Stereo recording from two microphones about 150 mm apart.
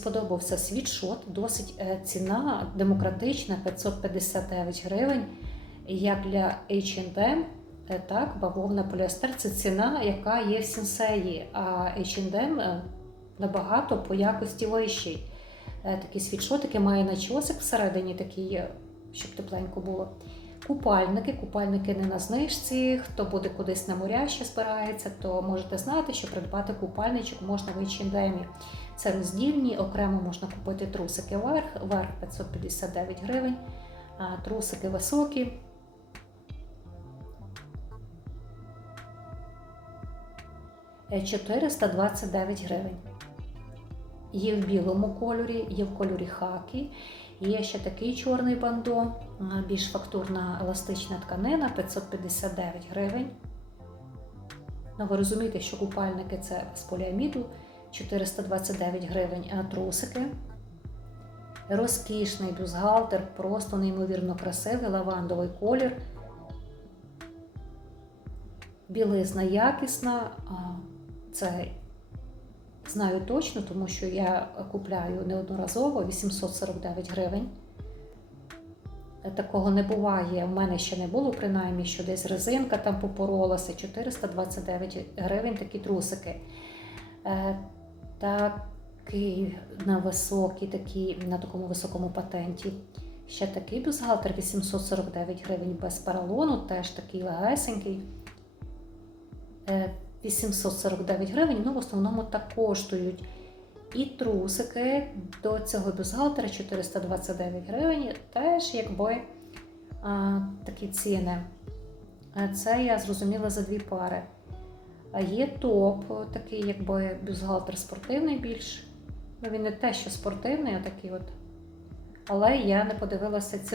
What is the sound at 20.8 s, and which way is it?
A woman's voice, 35° right (ahead or behind).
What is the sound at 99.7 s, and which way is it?
A woman's voice, 30° right (ahead or behind).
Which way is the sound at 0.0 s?
30° right (ahead or behind).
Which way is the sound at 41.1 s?
30° right (ahead or behind).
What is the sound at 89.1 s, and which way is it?
A woman's voice, 30° right (ahead or behind).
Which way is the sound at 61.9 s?
25° right (ahead or behind).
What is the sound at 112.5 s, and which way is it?
A woman's voice, 30° right (ahead or behind).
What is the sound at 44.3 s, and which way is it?
A woman's voice, 30° right (ahead or behind).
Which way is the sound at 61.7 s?
25° right (ahead or behind).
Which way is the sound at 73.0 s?
35° right (ahead or behind).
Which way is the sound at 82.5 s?
35° right (ahead or behind).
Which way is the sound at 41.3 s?
30° right (ahead or behind).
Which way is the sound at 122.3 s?
30° right (ahead or behind).